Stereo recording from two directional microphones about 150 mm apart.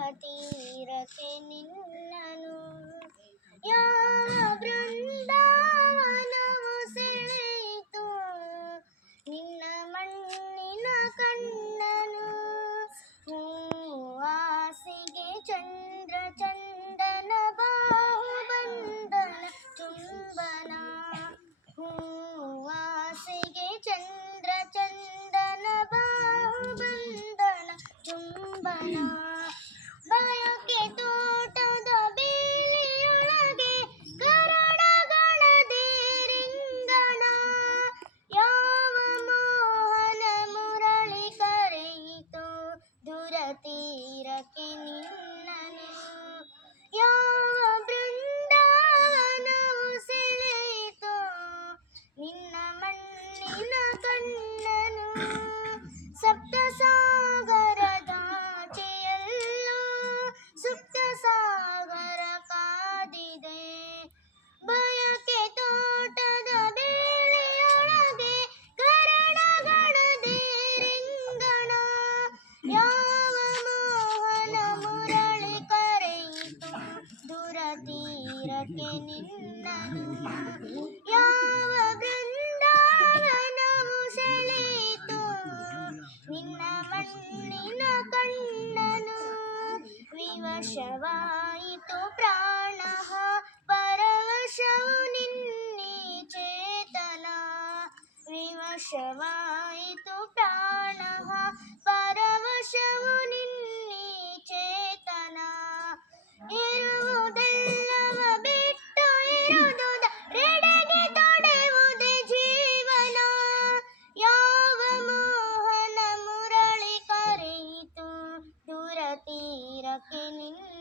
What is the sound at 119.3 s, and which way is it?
Child singing, 10° right (ahead or behind).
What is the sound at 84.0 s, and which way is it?
Child singing, 15° right (ahead or behind).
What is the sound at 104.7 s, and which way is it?
Child singing, 10° right (ahead or behind).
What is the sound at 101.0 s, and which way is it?
Child singing, 45° left (ahead or behind).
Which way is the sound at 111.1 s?
15° right (ahead or behind).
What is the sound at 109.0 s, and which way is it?
Child singing, 15° right (ahead or behind).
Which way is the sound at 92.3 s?
50° left (ahead or behind).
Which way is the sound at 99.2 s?
15° right (ahead or behind).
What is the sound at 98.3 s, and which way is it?
Child singing, 15° right (ahead or behind).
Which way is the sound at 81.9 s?
15° right (ahead or behind).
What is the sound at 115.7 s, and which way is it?
Child singing, 15° right (ahead or behind).